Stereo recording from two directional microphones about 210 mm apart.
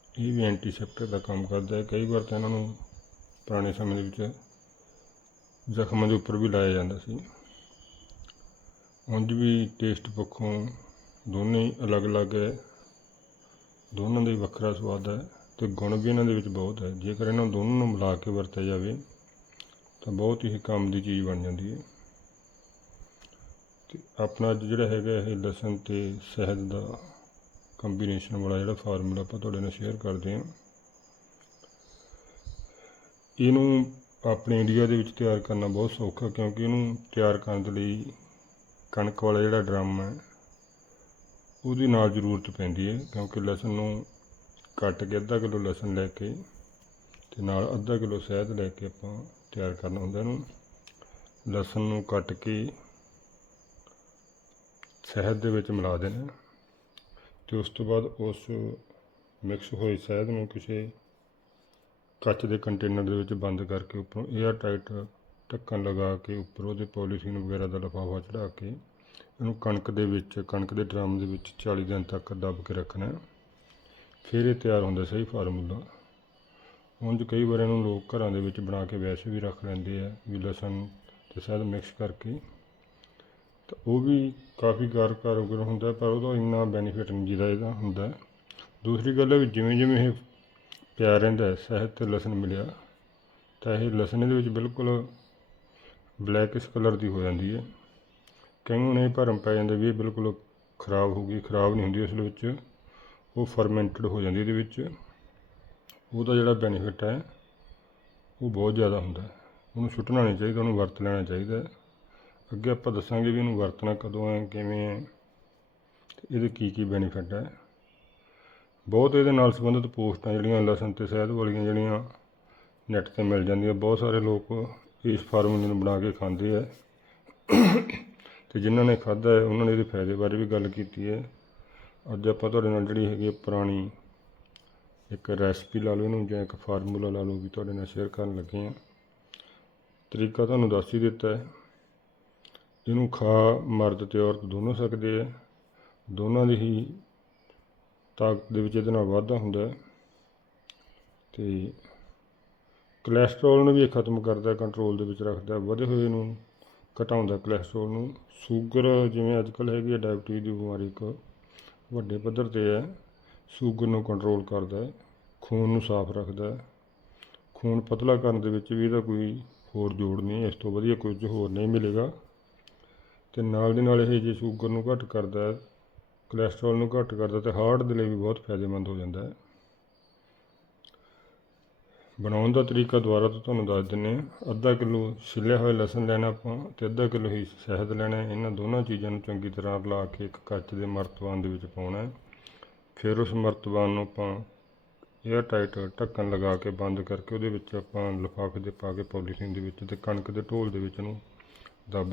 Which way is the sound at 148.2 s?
20° left (ahead or behind).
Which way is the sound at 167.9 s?
20° left (ahead or behind).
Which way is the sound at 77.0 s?
15° left (ahead or behind).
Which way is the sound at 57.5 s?
20° left (ahead or behind).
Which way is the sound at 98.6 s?
10° left (ahead or behind).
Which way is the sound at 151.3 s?
30° left (ahead or behind).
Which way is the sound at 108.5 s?
15° left (ahead or behind).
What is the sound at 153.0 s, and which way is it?
Speech, 25° left (ahead or behind).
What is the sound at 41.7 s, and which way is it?
Speech, 15° left (ahead or behind).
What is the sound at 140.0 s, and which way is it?
Speech, 30° left (ahead or behind).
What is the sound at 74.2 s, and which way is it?
Speech, 20° left (ahead or behind).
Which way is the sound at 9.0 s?
20° left (ahead or behind).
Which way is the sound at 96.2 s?
20° left (ahead or behind).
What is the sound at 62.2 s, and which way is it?
Speech, 25° left (ahead or behind).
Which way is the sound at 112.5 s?
15° left (ahead or behind).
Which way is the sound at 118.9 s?
15° left (ahead or behind).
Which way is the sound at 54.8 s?
15° left (ahead or behind).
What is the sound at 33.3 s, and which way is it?
Speech, 25° left (ahead or behind).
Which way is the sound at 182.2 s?
15° left (ahead or behind).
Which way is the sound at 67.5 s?
20° left (ahead or behind).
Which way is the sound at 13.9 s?
20° left (ahead or behind).